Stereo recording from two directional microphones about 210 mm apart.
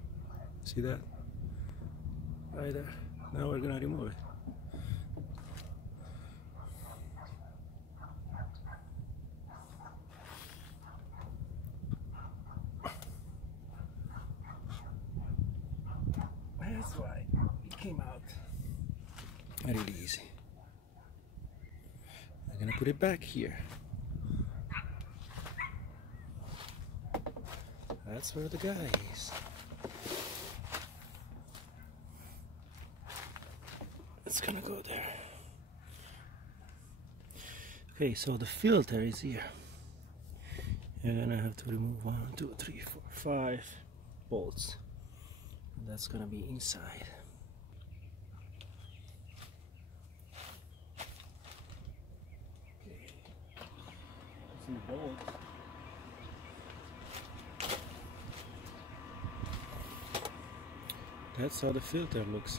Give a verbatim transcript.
See that? Right there. Now we're gonna remove it. That's why it came out really easy. I'm gonna put it back here. That's where the guy is. It's gonna go there. Okay, so the filter is here. You're gonna have to remove one, two, three, four, five bolts. And that's gonna be inside. Okay. Some bolts. That's how the filter looks.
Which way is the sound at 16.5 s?
5° left (ahead or behind).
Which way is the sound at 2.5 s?
20° left (ahead or behind).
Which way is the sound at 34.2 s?
35° right (ahead or behind).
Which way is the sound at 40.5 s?
50° right (ahead or behind).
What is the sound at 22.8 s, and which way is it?
Speech, 35° left (ahead or behind).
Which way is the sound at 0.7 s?
20° left (ahead or behind).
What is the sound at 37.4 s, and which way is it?
Speech, 40° right (ahead or behind).